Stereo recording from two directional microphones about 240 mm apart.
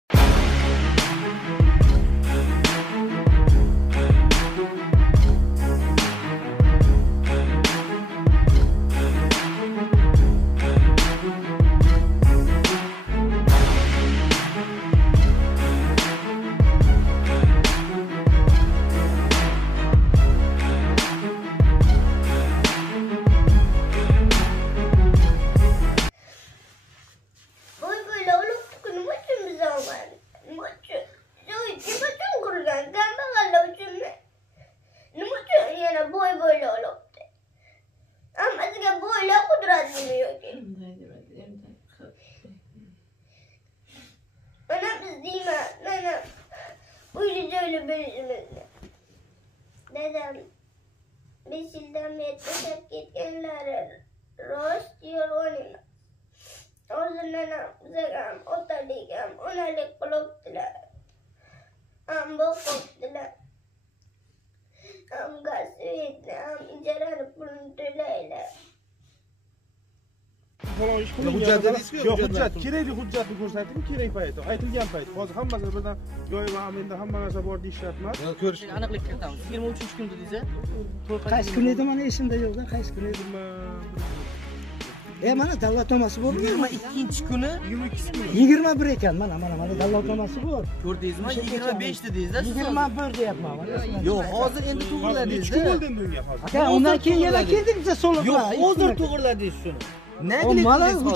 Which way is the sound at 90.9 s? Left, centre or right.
Centre.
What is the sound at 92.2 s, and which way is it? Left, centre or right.
Speech, centre.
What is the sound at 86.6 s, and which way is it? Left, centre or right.
Speech, centre.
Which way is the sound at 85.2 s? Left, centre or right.
Left.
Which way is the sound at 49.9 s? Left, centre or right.
Left.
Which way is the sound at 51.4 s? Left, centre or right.
Centre.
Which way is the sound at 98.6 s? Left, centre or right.
Right.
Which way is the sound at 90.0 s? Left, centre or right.
Left.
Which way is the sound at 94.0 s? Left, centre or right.
Centre.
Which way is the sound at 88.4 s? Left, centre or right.
Left.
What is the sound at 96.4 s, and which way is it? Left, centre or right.
Speech, centre.